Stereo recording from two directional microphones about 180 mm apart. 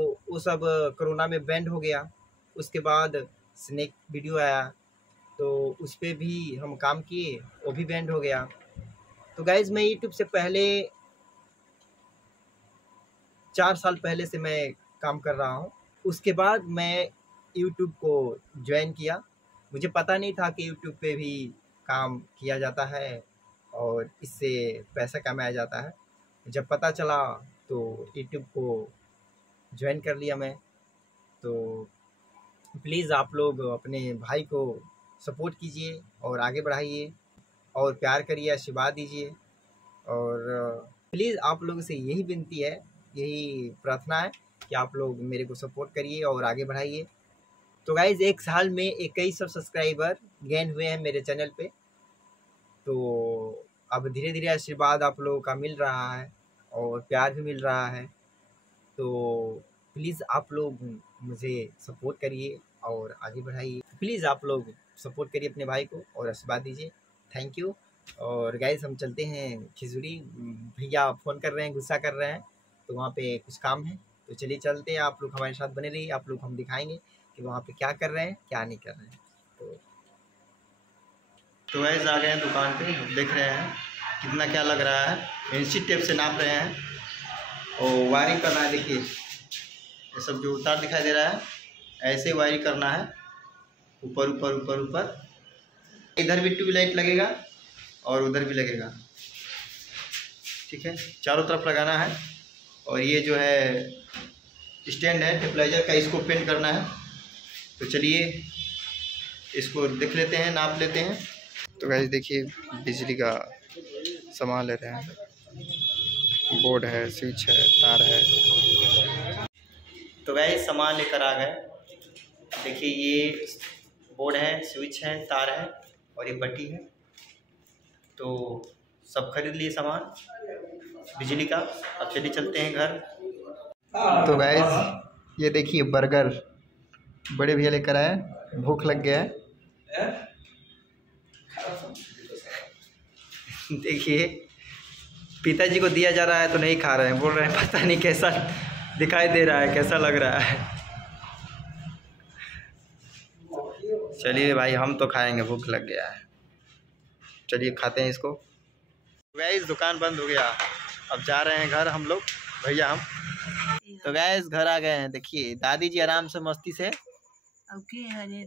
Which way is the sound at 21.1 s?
Centre (ahead or behind).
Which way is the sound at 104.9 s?
5° right (ahead or behind).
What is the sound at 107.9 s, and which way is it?
Speech, 5° left (ahead or behind).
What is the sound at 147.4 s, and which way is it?
Speech, 5° left (ahead or behind).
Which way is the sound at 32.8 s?
Centre (ahead or behind).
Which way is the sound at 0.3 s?
Centre (ahead or behind).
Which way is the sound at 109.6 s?
5° left (ahead or behind).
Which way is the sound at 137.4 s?
15° left (ahead or behind).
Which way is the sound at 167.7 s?
15° left (ahead or behind).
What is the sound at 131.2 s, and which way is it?
A man's voice, centre (ahead or behind).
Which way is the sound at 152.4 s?
5° left (ahead or behind).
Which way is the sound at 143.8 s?
5° left (ahead or behind).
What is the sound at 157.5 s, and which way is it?
Speech, 5° left (ahead or behind).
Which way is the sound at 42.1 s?
Centre (ahead or behind).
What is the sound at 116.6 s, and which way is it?
Speech, centre (ahead or behind).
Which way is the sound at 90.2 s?
5° right (ahead or behind).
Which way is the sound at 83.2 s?
5° left (ahead or behind).